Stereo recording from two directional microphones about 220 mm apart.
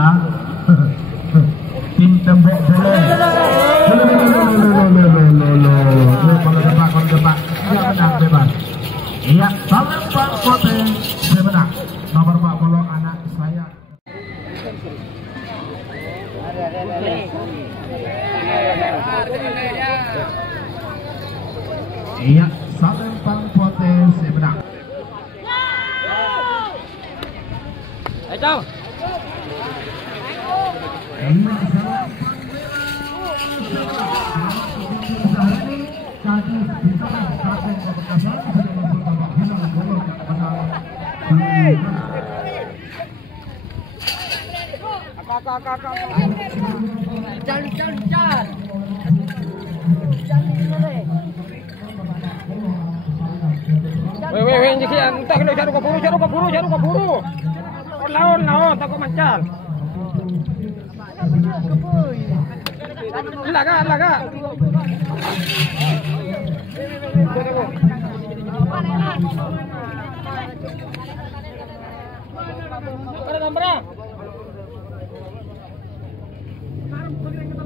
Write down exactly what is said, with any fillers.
Tim tembok bola. Kalau depan, kalau depan, dia menang bebas. Iya, salam Pak Kote, dia menang. Nomor Pak Polo anak saya. Iya, salam Pak Kote, dia menang. Ayo. Jangan jangan jangan. Weh weh weh jikian tak kena jaru kaburu jaru kaburu jaru kaburu. Lawan lawan takut mancal. Laga laga. Para nomor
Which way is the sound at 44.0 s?
15° left (ahead or behind).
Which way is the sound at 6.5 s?
15° left (ahead or behind).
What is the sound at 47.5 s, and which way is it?
Speech, 45° right (ahead or behind).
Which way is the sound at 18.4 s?
50° right (ahead or behind).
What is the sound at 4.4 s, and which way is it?
Vehicle, 25° left (ahead or behind).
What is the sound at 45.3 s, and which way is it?
Boat, 20° left (ahead or behind).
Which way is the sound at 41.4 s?
40° left (ahead or behind).